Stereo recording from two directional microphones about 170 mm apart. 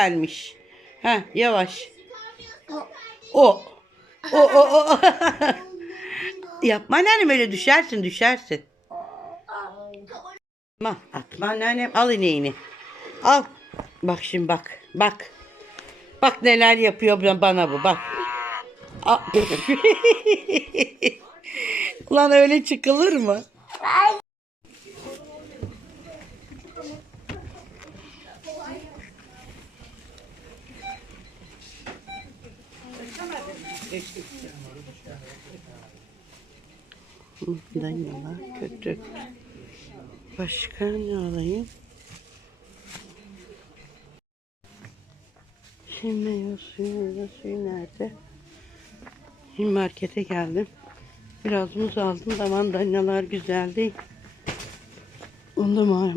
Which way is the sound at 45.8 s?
15° left (ahead or behind).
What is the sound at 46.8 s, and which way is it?
Speech, 20° left (ahead or behind).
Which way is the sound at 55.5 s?
25° left (ahead or behind).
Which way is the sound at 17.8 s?
10° right (ahead or behind).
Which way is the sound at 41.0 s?
30° right (ahead or behind).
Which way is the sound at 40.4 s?
10° right (ahead or behind).